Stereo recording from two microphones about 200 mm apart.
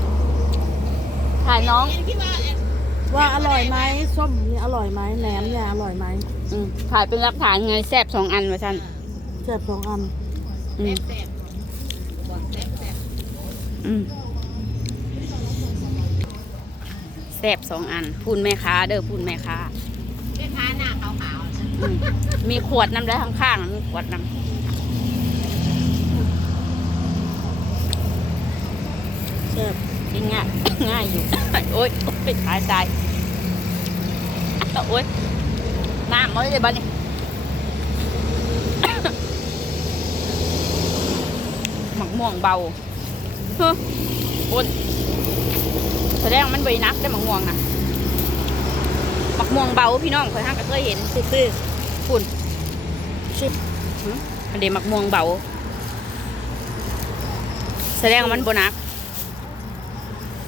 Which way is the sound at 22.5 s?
5° right (ahead or behind).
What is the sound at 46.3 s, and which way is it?
Speech, 10° right (ahead or behind).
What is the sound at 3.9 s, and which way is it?
Speech, 25° right (ahead or behind).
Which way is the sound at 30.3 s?
10° right (ahead or behind).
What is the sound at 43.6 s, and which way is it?
Speech, 5° right (ahead or behind).